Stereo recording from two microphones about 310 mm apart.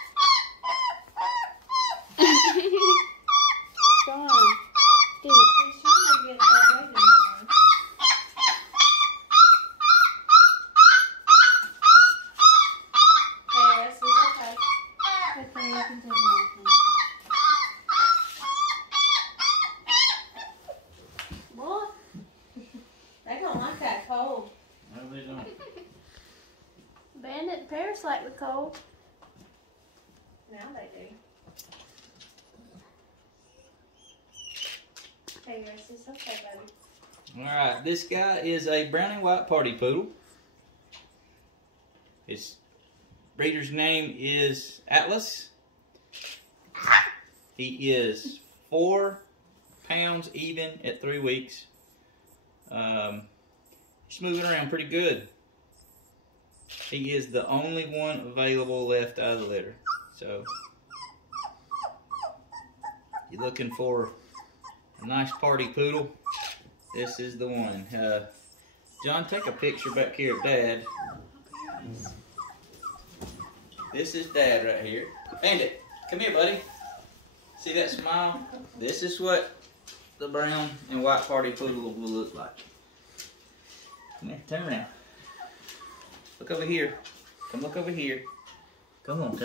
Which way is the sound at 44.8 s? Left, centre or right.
Right.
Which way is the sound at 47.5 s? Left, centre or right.
Right.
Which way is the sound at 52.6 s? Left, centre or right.
Right.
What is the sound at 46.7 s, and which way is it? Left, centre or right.
Dog, right.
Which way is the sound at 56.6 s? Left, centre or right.
Right.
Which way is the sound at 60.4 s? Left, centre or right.
Centre.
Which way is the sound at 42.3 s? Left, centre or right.
Right.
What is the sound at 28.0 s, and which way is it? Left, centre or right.
A woman's voice, centre.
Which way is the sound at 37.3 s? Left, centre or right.
Right.